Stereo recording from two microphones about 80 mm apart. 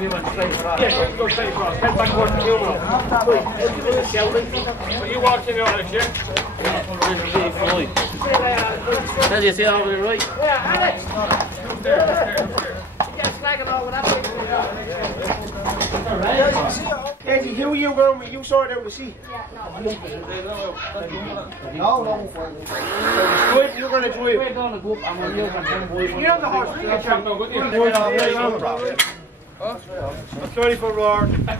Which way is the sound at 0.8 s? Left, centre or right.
Right.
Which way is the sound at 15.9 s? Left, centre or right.
Right.